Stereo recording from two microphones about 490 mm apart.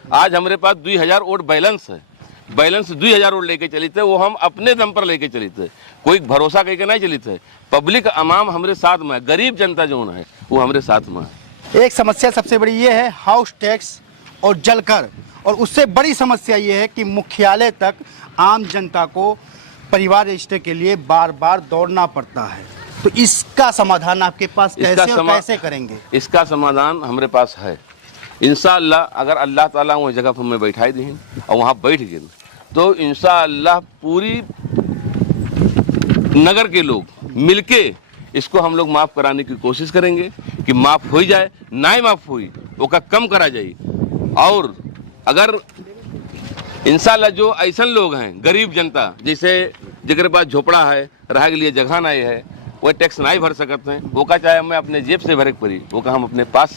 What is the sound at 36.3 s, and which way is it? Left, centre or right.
Speech, left.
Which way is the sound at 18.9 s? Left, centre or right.
Right.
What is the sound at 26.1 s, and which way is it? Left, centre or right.
Speech, left.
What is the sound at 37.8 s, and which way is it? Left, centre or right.
A man's voice, left.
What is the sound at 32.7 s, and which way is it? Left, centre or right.
Speech, left.